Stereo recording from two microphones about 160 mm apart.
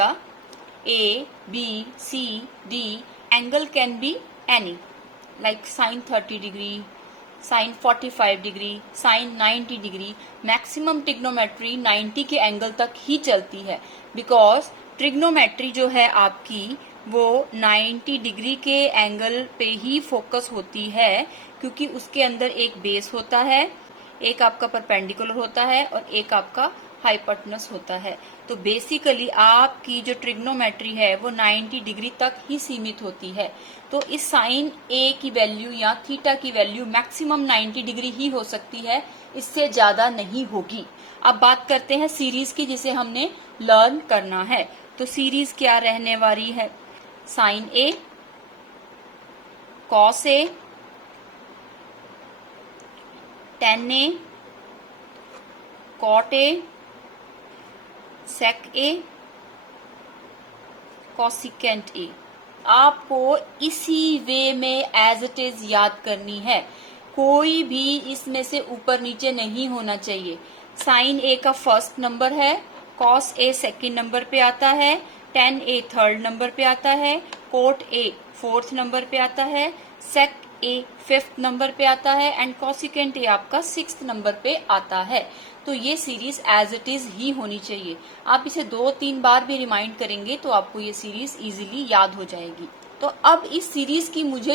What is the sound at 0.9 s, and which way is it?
A woman's voice, 40° right (ahead or behind).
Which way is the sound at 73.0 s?
45° right (ahead or behind).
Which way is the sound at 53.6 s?
45° right (ahead or behind).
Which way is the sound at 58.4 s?
45° right (ahead or behind).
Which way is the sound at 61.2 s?
45° right (ahead or behind).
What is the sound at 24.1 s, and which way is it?
A woman's voice, 50° right (ahead or behind).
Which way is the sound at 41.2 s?
45° right (ahead or behind).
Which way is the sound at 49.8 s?
50° right (ahead or behind).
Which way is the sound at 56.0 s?
50° right (ahead or behind).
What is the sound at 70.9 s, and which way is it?
A woman's voice, 45° right (ahead or behind).